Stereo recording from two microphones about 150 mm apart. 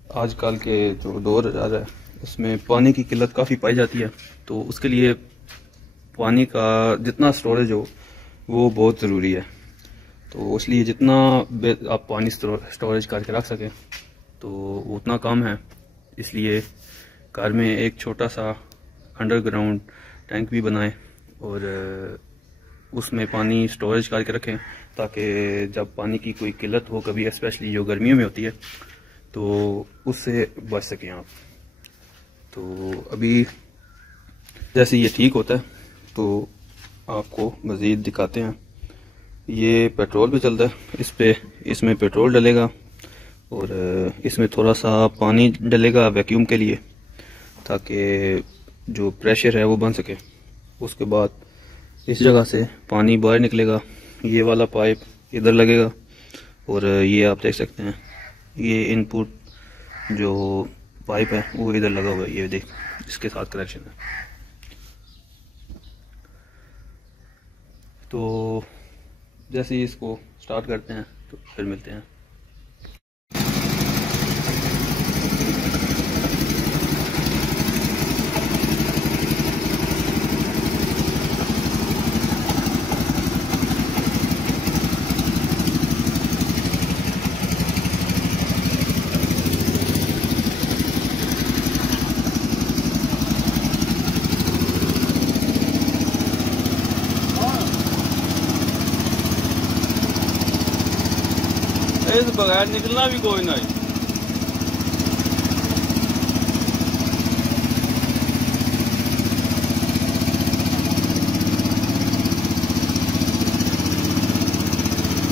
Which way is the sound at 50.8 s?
15° left (ahead or behind).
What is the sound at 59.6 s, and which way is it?
Speech, 15° left (ahead or behind).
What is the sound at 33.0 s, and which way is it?
Speech, 20° left (ahead or behind).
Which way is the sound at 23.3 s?
10° left (ahead or behind).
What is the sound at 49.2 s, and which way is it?
Speech, 5° left (ahead or behind).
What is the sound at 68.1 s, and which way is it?
Speech, 10° left (ahead or behind).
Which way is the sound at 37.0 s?
5° left (ahead or behind).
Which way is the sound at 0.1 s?
20° left (ahead or behind).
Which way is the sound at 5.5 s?
10° right (ahead or behind).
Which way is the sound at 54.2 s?
15° left (ahead or behind).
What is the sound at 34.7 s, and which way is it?
Speech, 20° left (ahead or behind).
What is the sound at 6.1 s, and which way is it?
Speech, 10° left (ahead or behind).